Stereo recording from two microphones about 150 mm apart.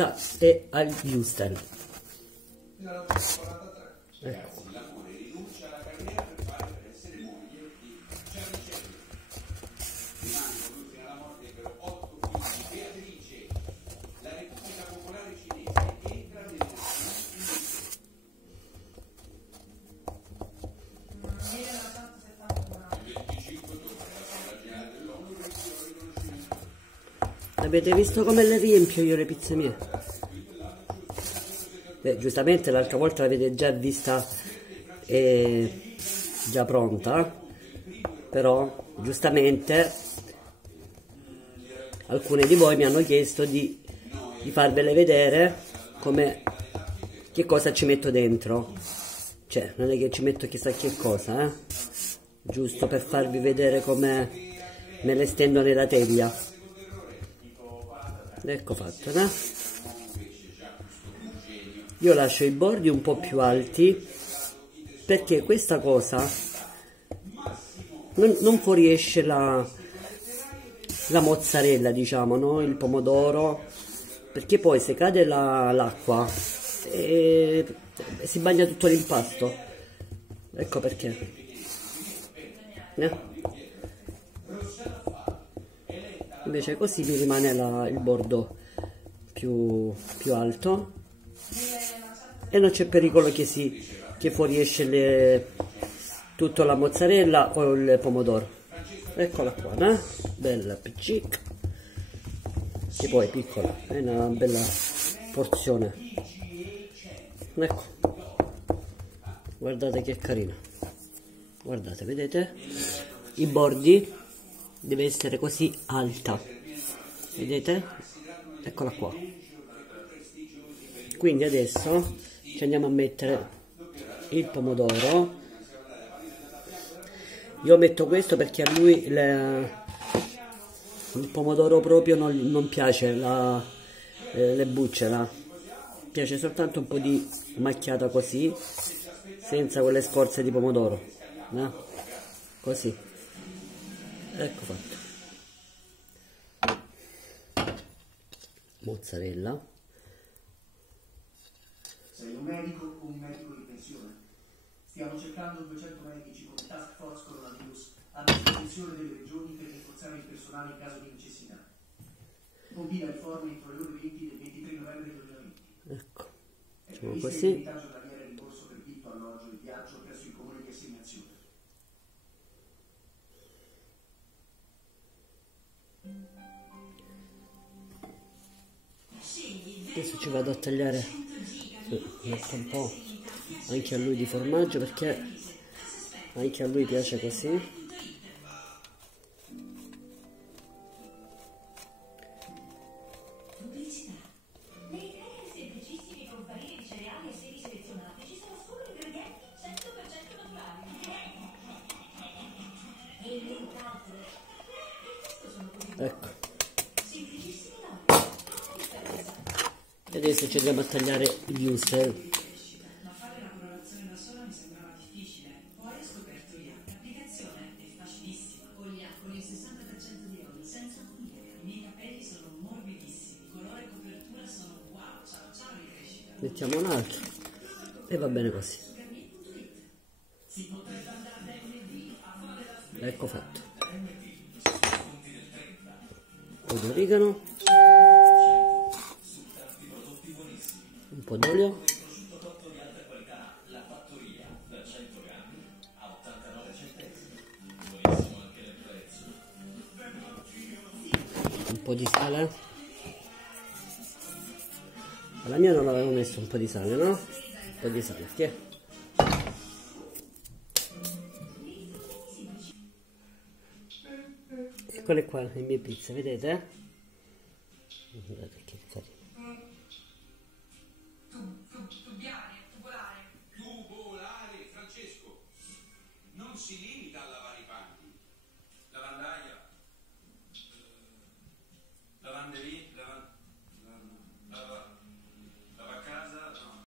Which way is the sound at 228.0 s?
20° left (ahead or behind).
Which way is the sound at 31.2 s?
25° right (ahead or behind).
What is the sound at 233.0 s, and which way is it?
Music, 15° left (ahead or behind).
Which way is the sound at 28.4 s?
20° left (ahead or behind).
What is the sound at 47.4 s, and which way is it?
Speech, 20° left (ahead or behind).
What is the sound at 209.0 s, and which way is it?
Roaring cats, 65° right (ahead or behind).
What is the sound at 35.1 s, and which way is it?
Speech, 50° right (ahead or behind).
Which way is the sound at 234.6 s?
65° right (ahead or behind).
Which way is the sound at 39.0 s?
15° left (ahead or behind).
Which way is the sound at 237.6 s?
80° right.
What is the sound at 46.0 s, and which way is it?
Speech, 20° left (ahead or behind).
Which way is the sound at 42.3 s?
60° right (ahead or behind).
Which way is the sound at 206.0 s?
20° left (ahead or behind).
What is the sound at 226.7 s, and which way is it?
Speech, 25° left (ahead or behind).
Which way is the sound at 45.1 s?
55° right (ahead or behind).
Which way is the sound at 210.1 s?
10° right (ahead or behind).